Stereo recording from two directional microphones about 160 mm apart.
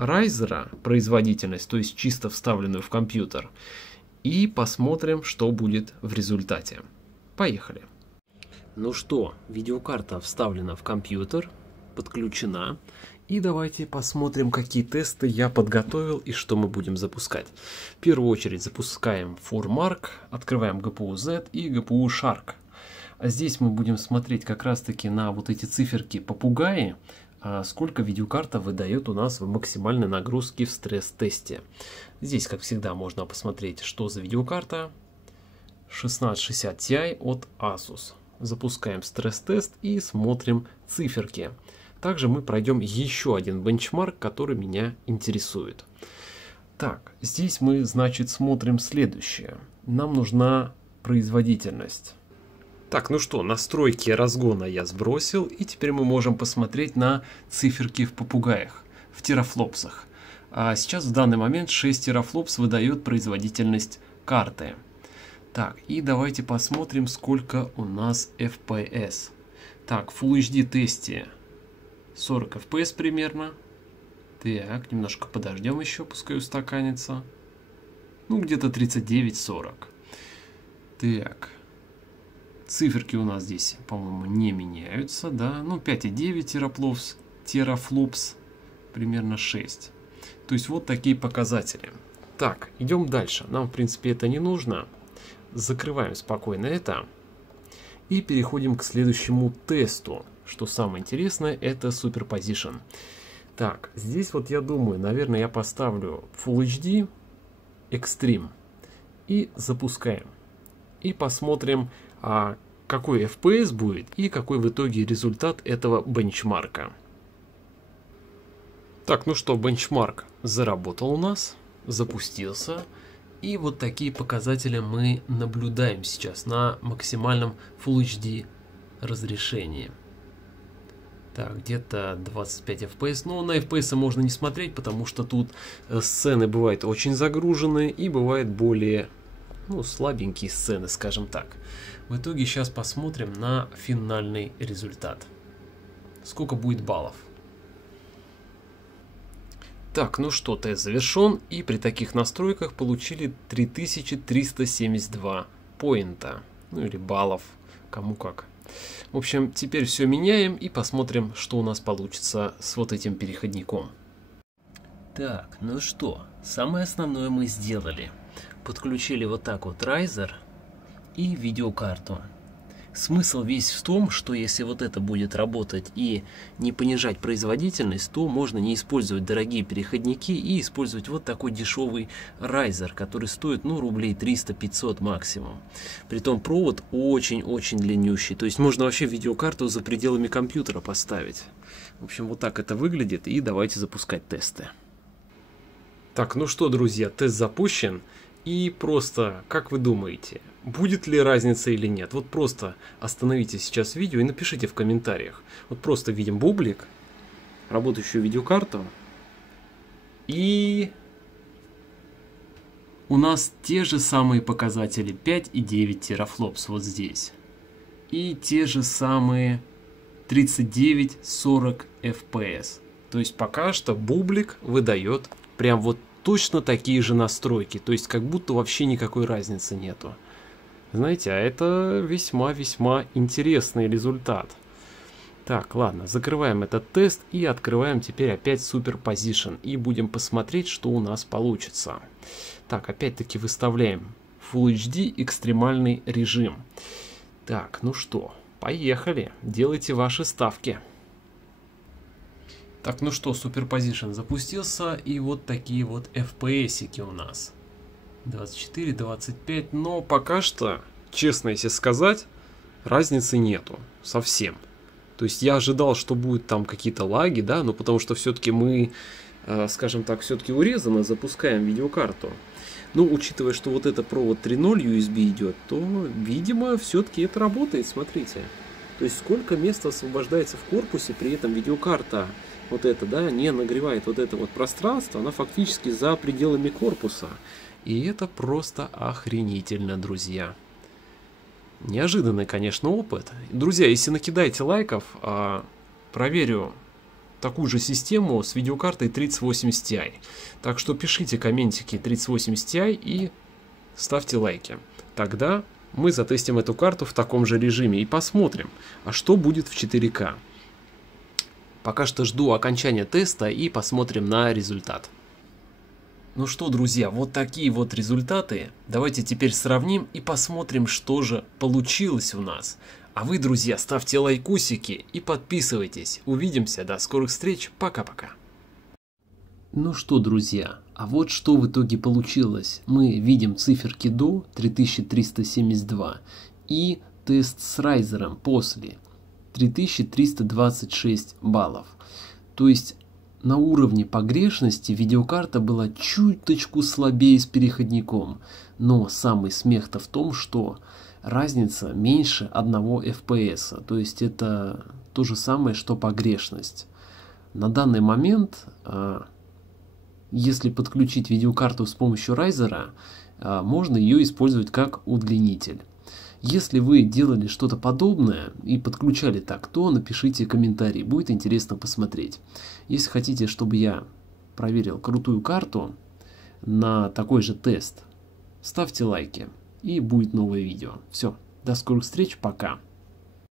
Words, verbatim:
Райзера, производительность, то есть чисто вставленную в компьютер, и посмотрим, что будет в результате. Поехали. Ну что, видеокарта вставлена в компьютер, подключена. И давайте посмотрим, какие тесты я подготовил и что мы будем запускать. В первую очередь запускаем FurMark, открываем джи пи ю зет и джи пи ю Shark. А здесь мы будем смотреть как раз таки на вот эти циферки попугаи, сколько видеокарта выдает у нас в максимальной нагрузке в стресс-тесте. Здесь, как всегда, можно посмотреть, что за видеокарта. шестнадцать шестьдесят Ti от Asus. Запускаем стресс-тест и смотрим циферки. Также мы пройдем еще один бенчмарк, который меня интересует. Так, здесь мы, значит, смотрим следующее. Нам нужна производительность. Так, ну что, настройки разгона я сбросил, и теперь мы можем посмотреть на циферки в попугаях, в терафлопсах. А сейчас в данный момент шесть терафлопс выдает производительность карты. Так, и давайте посмотрим, сколько у нас эф пи эс. Так, в Full эйч ди тесте сорок эф пи эс примерно. Так, немножко подождем еще, пускай устаканится. Ну, где-то тридцать девять сорок. Так. Циферки у нас здесь, по-моему, не меняются, да. Ну, пять и девять терафлопс, терафлопс примерно шесть. То есть вот такие показатели. Так, идем дальше. Нам, в принципе, это не нужно. Закрываем спокойно это. И переходим к следующему тесту. Что самое интересное, это Superposition. Так, здесь вот я думаю, наверное, я поставлю Full эйч ди Extreme и запускаем. И посмотрим, а, какой эф пи эс будет и какой в итоге результат этого бенчмарка. Так, ну что, бенчмарк заработал у нас, запустился. И вот такие показатели мы наблюдаем сейчас на максимальном Full эйч ди разрешении. Так, где-то двадцать пять эф пи эс. Но на эф пи эс можно не смотреть, потому что тут сцены бывают очень загруженные и бывают более, ну, слабенькие сцены, скажем так. В итоге сейчас посмотрим на финальный результат. Сколько будет баллов. Так, ну что, тест завершен, и при таких настройках получили три тысячи триста семьдесят два поинта. Ну или баллов, кому как. В общем, теперь все меняем и посмотрим, что у нас получится с вот этим переходником. Так, ну что, самое основное мы сделали. Подключили вот так вот Райзер и видеокарту. Смысл весь в том, что если вот это будет работать и не понижать производительность, то можно не использовать дорогие переходники и использовать вот такой дешевый Райзер, который стоит, ну, рублей триста-пятьсот максимум. Притом провод очень-очень длиннющий, то есть можно вообще видеокарту за пределами компьютера поставить. В общем, вот так это выглядит, и давайте запускать тесты. Так, ну что, друзья, тест запущен. И просто, как вы думаете, будет ли разница или нет? Вот просто остановите сейчас видео и напишите в комментариях. Вот просто видим бублик, работающую видеокарту. И у нас те же самые показатели пять и девять терафлопс вот здесь. И те же самые тридцать девять сорок эф пи эс. То есть пока что бублик выдает прям вот точно такие же настройки. То есть как будто вообще никакой разницы нету. Знаете, а это весьма-весьма интересный результат. Так, ладно, закрываем этот тест и открываем теперь опять Superposition. И будем посмотреть, что у нас получится. Так, опять-таки выставляем Full эйч ди экстремальный режим. Так, ну что, поехали. Делайте ваши ставки. Так, ну что, Superposition запустился, и вот такие вот эф пи эсики у нас. двадцать четыре, двадцать пять, но пока что, честно если сказать, разницы нету совсем. То есть я ожидал, что будут там какие-то лаги, да, но потому что все-таки мы, э, скажем так, все-таки урезанно запускаем видеокарту. Ну, учитывая, что вот это провод три ноль ю эс би идет, то, видимо, все-таки это работает, смотрите. То есть сколько места освобождается в корпусе, при этом видеокарта вот это, да, не нагревает вот это вот пространство, она фактически за пределами корпуса. И это просто охренительно, друзья. Неожиданный, конечно, опыт. Друзья, если накидаете лайков, проверю такую же систему с видеокартой тридцать восемьдесят ти. Так что пишите комментики тридцать восемьдесят ти и ставьте лайки. Тогда мы затестим эту карту в таком же режиме и посмотрим, а что будет в четыре ка. Пока что жду окончания теста и посмотрим на результат. Ну что, друзья, вот такие вот результаты. Давайте теперь сравним и посмотрим, что же получилось у нас. А вы, друзья, ставьте лайкусики и подписывайтесь. Увидимся, до скорых встреч, пока-пока. Ну что, друзья, а вот что в итоге получилось. Мы видим циферки до три тысячи триста семьдесят два и тест с райзером после три тысячи триста двадцать шесть баллов. То есть на уровне погрешности видеокарта была чуточку слабее с переходником. Но самый смех-то в том, что разница меньше одного эф пи эс. То есть это то же самое, что погрешность. На данный момент, если подключить видеокарту с помощью райзера, можно ее использовать как удлинитель. Если вы делали что-то подобное и подключали так, то напишите комментарий, будет интересно посмотреть. Если хотите, чтобы я проверил крутую карту на такой же тест, ставьте лайки и будет новое видео. Все, до скорых встреч, пока.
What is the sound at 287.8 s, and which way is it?
Speech, 5° right (ahead or behind).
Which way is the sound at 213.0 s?
5° right (ahead or behind).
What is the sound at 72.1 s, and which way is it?
Speech, 5° right (ahead or behind).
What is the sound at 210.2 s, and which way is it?
Speech, centre (ahead or behind).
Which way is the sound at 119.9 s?
5° right (ahead or behind).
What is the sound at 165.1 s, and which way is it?
Speech, 10° right (ahead or behind).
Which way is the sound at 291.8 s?
5° right (ahead or behind).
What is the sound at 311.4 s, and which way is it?
Finger snapping, 5° left (ahead or behind).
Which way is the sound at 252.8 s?
Centre (ahead or behind).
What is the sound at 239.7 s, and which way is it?
Speech, centre (ahead or behind).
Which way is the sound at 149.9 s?
5° right (ahead or behind).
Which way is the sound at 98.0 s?
20° right (ahead or behind).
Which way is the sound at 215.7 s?
5° right (ahead or behind).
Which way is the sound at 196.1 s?
Centre (ahead or behind).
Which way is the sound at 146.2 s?
Centre (ahead or behind).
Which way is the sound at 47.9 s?
5° right (ahead or behind).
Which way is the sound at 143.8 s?
Centre (ahead or behind).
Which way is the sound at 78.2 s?
Centre (ahead or behind).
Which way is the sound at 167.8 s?
10° right (ahead or behind).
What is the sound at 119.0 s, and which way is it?
Speech, 5° right (ahead or behind).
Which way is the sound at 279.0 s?
20° right (ahead or behind).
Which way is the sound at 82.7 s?
5° right (ahead or behind).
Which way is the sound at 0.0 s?
5° left (ahead or behind).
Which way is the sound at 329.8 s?
10° right (ahead or behind).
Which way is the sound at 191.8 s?
Centre (ahead or behind).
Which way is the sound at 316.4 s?
Centre (ahead or behind).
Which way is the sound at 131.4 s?
5° left (ahead or behind).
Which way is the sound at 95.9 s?
Centre (ahead or behind).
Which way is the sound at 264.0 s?
Centre (ahead or behind).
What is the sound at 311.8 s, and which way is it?
Speech, centre (ahead or behind).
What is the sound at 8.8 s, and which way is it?
Speech, centre (ahead or behind).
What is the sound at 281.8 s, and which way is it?
Speech, 10° right (ahead or behind).